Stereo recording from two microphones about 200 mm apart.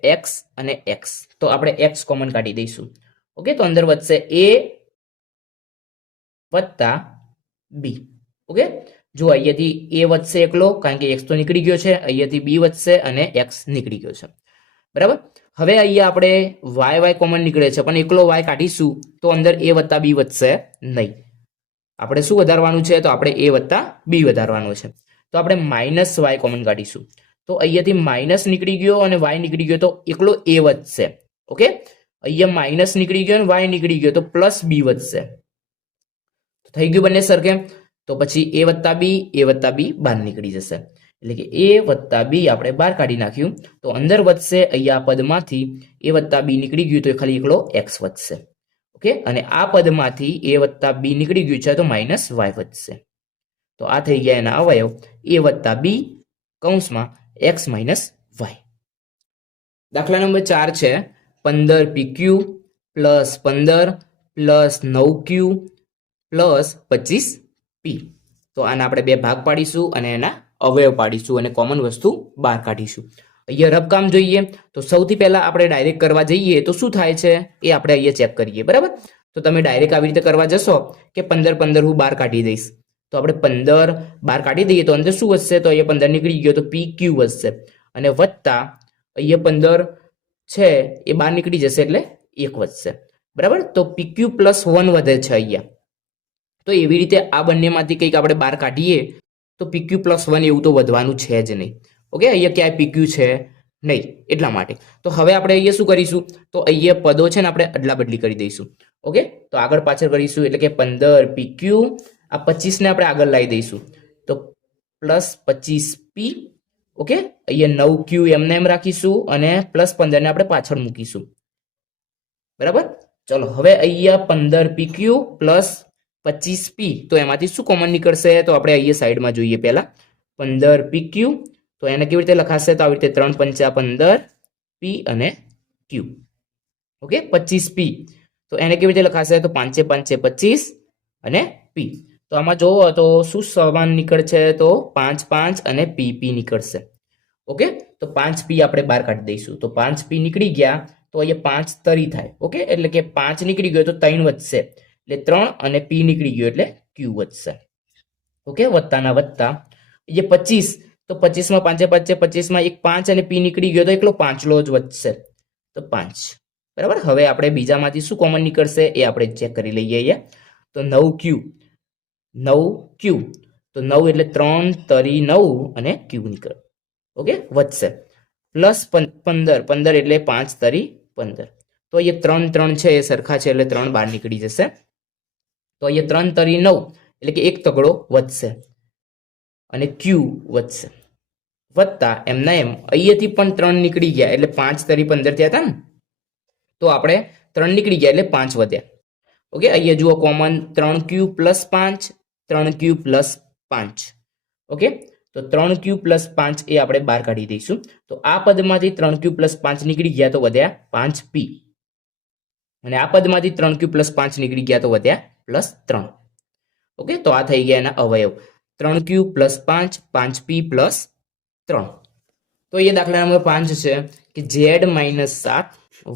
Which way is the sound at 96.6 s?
50° left (ahead or behind).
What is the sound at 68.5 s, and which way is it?
Speech, 50° left (ahead or behind).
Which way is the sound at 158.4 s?
40° left (ahead or behind).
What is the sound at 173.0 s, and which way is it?
Speech, 35° left (ahead or behind).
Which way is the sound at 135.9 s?
40° left (ahead or behind).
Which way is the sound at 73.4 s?
50° left (ahead or behind).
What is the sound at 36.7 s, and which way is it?
Speech, 50° left (ahead or behind).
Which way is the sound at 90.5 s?
50° left (ahead or behind).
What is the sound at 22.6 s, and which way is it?
Speech, 50° left (ahead or behind).